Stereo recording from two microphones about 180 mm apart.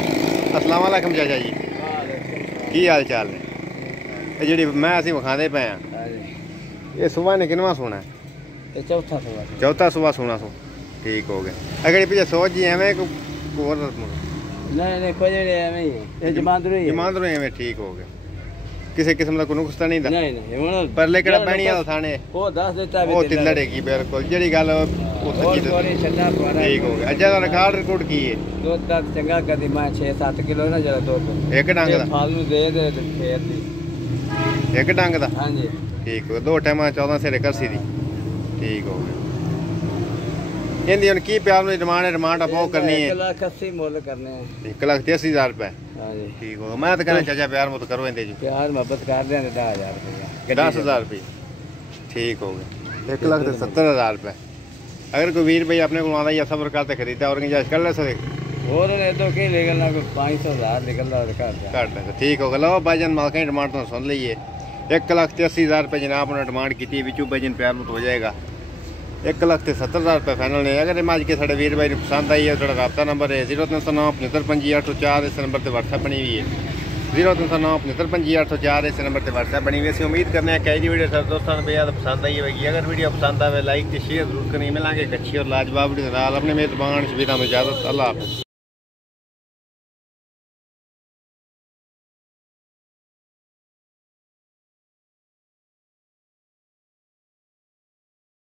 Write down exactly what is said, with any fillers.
अस्सलाम वालेकुम चाचा जी, की हाल चाल ने? जी मैं असीं विखाते पे हाँ, ये सुबह ने किनवा सोना है? चौथा सुबह चौथा सुबह सोना सो ठीक हो गया। अगर पीछे सोच जी एवं नहीं नहीं कोई एवं जमांदरू जमांदरू एवं ठीक हो गया। किसी किस्म का कोई नुक्स तो नहीं नहीं पर लेकिन पैनी वाला थाने वो दस देता वो तिल्लड़ेगी बिल्कुल जी गल ठीक हो गया। अज्जा का रिकॉर्ड रिकॉर्ड की है दुध का चंगा कदी मैं छे सत्त किलो ना जरा दुध एक डंग दा फाल नूं दे दे फेर दी एक डंग दा हां जी ठीक हो। दो टाइम चौदह सेरे करसी दी ठीक हो गया। इंदी हुन की प्यार नूं डिमांड है डिमांड आपो करनी है एक लाख अस्सी मोल करने हैं एक लाख अस्सी हज़ार रुपए हां जी ठीक हो। मैं तो कहना चाचा प्यार मत करो इंदे जी प्यार मोहब्बत कर दें दस हज़ार रुपए दस हज़ार रुपए ठीक हो गया। एक लाख सत्तर हज़ार रुपए अगर कोई वीर भाई अपने को आंदा या सबर करते खरीदा और गुंजाइश कर ले सकते और ने तो के निकलना कोई पाँच सौ हज़ार निकलदा घट घट ठीक हो गया। लो भाईजान मालकां डिमांड तो सुन लीजिए एक लाख तिरासी हज़ार रुपये जनाब ने डिमांड की बिचू भाईजान प्यार मत हो जाएगा। एक लाख तो सत्तर हज़ार रुपये फाइनल ने। अगर अज के साढ़े वीर भाई पसंद आई है थोड़ा रबता नंबर है जीरो तीन सौ नौ पचहत्तर पंजी अठ सौ चार इस नंबर पर व्हाट्सएप बनी हुई है जीरो तीन सौ नौ पचहत्तर पंजी अठ सौ चार इस नंबर पर व्हाट्सएप बनी हुई है। उम्मीद करने हैं कि आज वीडियो सर दोस्तों ने बेहद पसंद आई होगी। अगर वीडियो पसंद आए लाइक तो शेयर जरूर करें। मिलेंगे एक अच्छी और लाजवाब वीडियो नाल अपने मेजबान शबीर में इजाजत अल्लाह हाफ़िज़।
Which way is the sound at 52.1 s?
5° right (ahead or behind).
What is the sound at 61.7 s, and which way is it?
Speech, centre (ahead or behind).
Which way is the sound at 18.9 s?
Centre (ahead or behind).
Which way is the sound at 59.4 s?
50° left (ahead or behind).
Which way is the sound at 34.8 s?
5° left (ahead or behind).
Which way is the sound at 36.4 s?
5° right (ahead or behind).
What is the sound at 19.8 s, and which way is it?
Speech, centre (ahead or behind).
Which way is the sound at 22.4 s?
30° left (ahead or behind).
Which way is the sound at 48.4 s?
45° left (ahead or behind).